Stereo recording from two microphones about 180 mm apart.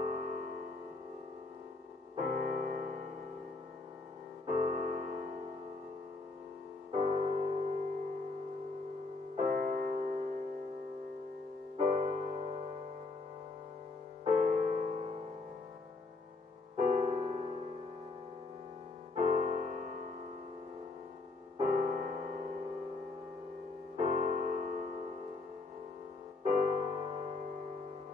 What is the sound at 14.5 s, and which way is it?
Music, 40° right (ahead or behind).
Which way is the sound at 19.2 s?
40° right (ahead or behind).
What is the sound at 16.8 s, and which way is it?
Music, 35° right (ahead or behind).